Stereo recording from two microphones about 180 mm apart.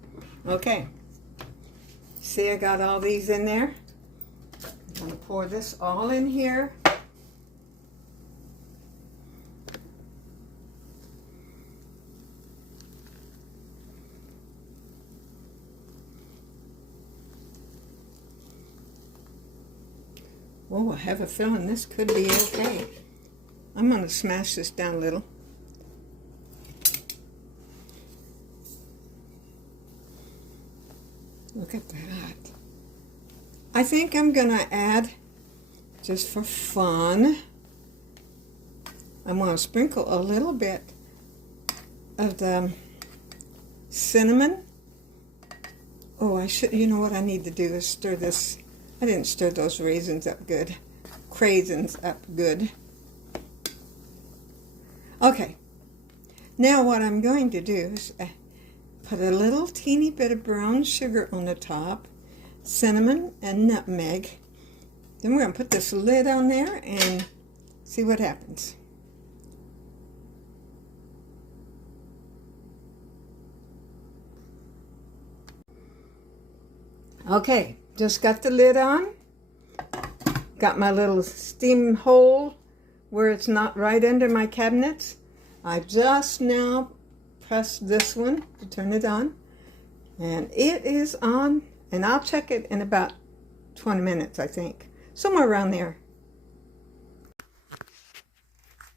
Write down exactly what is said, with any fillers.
Okay. See, I got all these in there. I'm going to pour this all in here. Oh, I have a feeling this could be okay. I'm going to smash this down a little. Look at that. I think I'm going to add, just for fun, I'm going to sprinkle a little bit of the cinnamon. Oh, I should, you know what I need to do is stir this. I didn't stir those raisins up good. Craisins up good. Okay. Now what I'm going to do is put a little teeny bit of brown sugar on the top, cinnamon and nutmeg. Then we're going to put this lid on there and see what happens. Okay. Just got the lid on, got my little steam hole where it's not right under my cabinets. I just now pressed this one to turn it on, and it is on, and I'll check it in about twenty minutes, I think, somewhere around there.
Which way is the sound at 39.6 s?
45° right (ahead or behind).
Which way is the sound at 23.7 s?
55° right (ahead or behind).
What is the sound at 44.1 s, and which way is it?
Speech, 45° right (ahead or behind).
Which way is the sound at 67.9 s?
45° right (ahead or behind).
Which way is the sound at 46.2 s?
45° right (ahead or behind).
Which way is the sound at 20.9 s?
50° right (ahead or behind).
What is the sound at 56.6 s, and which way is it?
Speech, 45° right (ahead or behind).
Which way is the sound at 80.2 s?
10° right (ahead or behind).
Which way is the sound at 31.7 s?
50° right (ahead or behind).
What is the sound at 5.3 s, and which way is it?
Speech, 20° right (ahead or behind).